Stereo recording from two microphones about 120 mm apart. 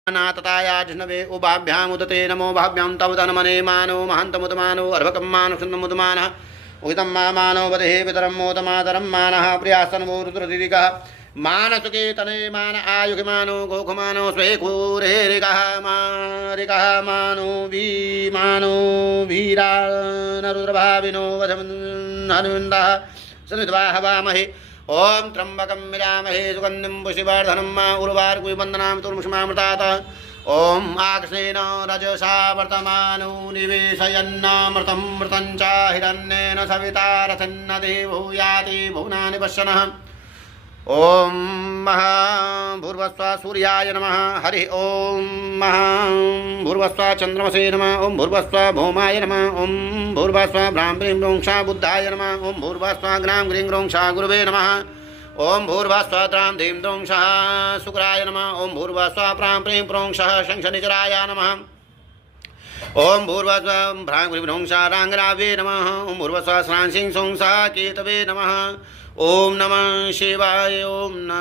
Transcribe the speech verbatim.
तथायाजनवे उभाभ्याम उदते नमो भाभ्याम तव तन्मने मानो महन्तमुदमानो अर्भकं मानो सुन्दमुदमानः उदितं मा मानो वदेः पितरं मोदमातरं मानः प्रियास्तन्वो रुद्रदीर्घः मानसुके तने मान आयुषमानो गोखमानो स्वेखूरेरिकः मारिकः मानो भी मानो भीरा नरुद्रभाविनो वधमन्हनुन्दः सन्विद्वा हवामहे ओम त्र्यंबकं यजामहे सुगन्धिं पुष्टिवर्धनं उर्वारुकवन्दनां तुर्मुषमामृतात् ओम आकृष्णेन रजसा वर्तमानो निवेशयन्नामृतं मृतं च हिरण्येन सविता रथन्नदे भूयाति भुवनानि पश्यनः ओम महाभूर्वस्व सूर्याय नमः हरि ओम महाभूर्वस्व चन्द्रमसे नमः ओम भूर्वस्व भौमाय नमः ओम भूर्वस्व ब्राह्मणीं रोंक्षा बुद्धाय नमः ओम भूर्वस्व ग्रां ग्रीं रोंक्षा गुरुवे नमः ओम भूर्वस्व त्रां धीं रोंक्षा शुक्राय नमः ओम भूर्वस्व प्रां प्रीं प्रोंक्षः शंखनिचराय नमः ओम भूर्वस्व भ्रां ग्रीं रोंक्षा रांगरावे नमः ओम भूर्वस्व स्रांसिं सोंसा केतवे नमः ओम नमः शिवाय ओम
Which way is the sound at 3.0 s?
55° left (ahead or behind).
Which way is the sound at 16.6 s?
40° left (ahead or behind).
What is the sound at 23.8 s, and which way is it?
Mantra, 50° left (ahead or behind).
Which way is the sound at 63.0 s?
75° left (ahead or behind).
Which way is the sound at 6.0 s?
60° left (ahead or behind).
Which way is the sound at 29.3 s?
15° left (ahead or behind).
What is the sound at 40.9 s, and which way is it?
Mantra, 5° left (ahead or behind).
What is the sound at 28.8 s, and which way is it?
Speech, 30° left (ahead or behind).